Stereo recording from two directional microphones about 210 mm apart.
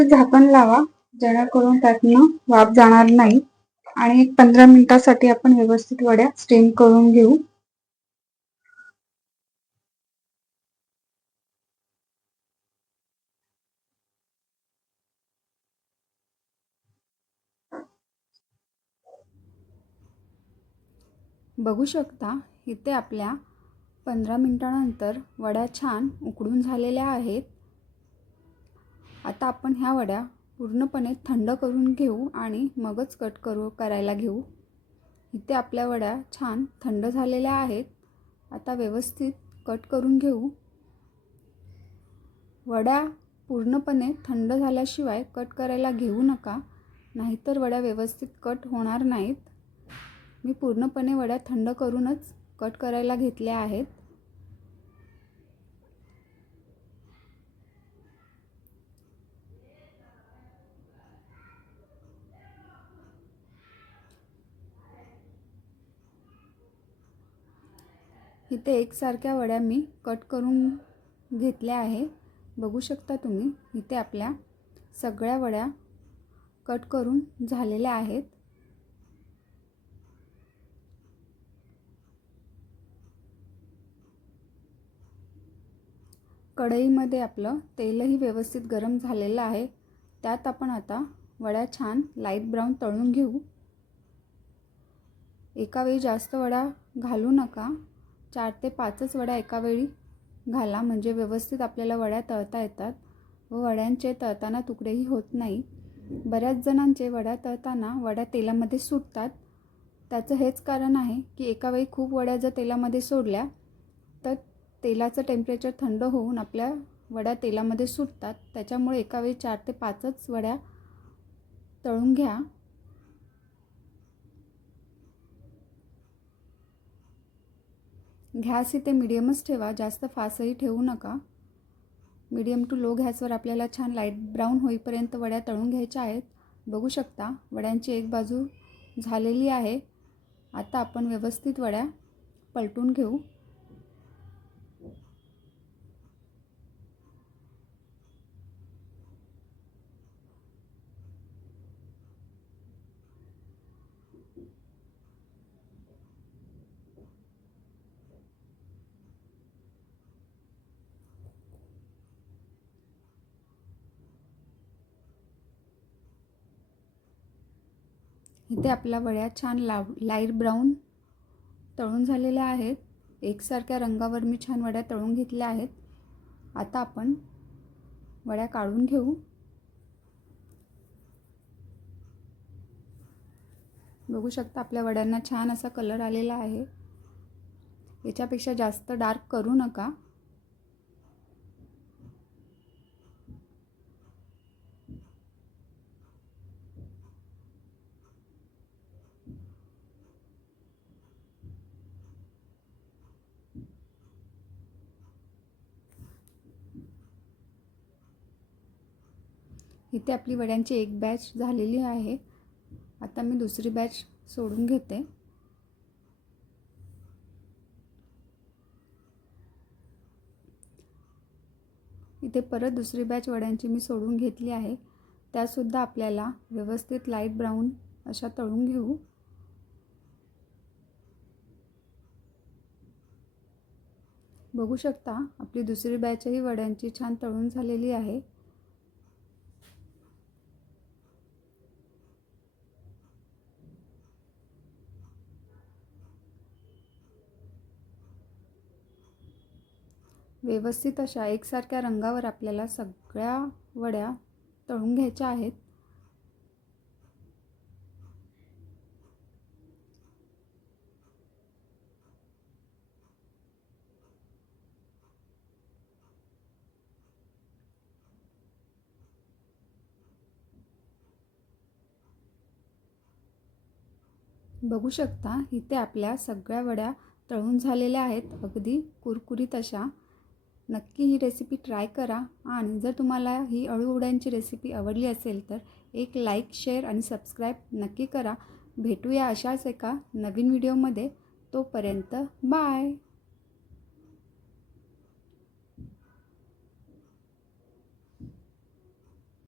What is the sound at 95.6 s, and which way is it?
A woman's voice, 25° left (ahead or behind).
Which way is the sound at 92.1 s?
25° left (ahead or behind).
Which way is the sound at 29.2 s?
25° left (ahead or behind).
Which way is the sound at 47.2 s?
25° left (ahead or behind).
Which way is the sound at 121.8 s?
25° left (ahead or behind).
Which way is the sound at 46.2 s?
25° left (ahead or behind).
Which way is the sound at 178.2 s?
20° left (ahead or behind).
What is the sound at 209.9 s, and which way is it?
A woman's voice, 25° left (ahead or behind).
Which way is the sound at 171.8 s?
25° left (ahead or behind).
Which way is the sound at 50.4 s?
25° left (ahead or behind).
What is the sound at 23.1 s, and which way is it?
Speech, 25° left (ahead or behind).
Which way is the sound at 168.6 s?
25° left (ahead or behind).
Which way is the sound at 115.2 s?
30° left (ahead or behind).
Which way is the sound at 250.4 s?
20° left (ahead or behind).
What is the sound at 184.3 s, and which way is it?
A woman's voice, 20° left (ahead or behind).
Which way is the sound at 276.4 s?
25° left (ahead or behind).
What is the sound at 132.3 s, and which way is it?
A woman's voice, 25° left (ahead or behind).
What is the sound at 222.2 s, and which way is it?
A woman's voice, 25° left (ahead or behind).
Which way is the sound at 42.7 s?
25° left (ahead or behind).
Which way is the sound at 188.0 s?
30° left (ahead or behind).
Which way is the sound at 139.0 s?
25° left (ahead or behind).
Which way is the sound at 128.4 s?
25° left (ahead or behind).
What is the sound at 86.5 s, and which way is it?
A woman's voice, 25° left (ahead or behind).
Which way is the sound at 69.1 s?
25° left (ahead or behind).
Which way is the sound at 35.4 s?
25° left (ahead or behind).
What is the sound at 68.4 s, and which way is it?
A woman's voice, 25° left (ahead or behind).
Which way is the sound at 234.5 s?
20° left (ahead or behind).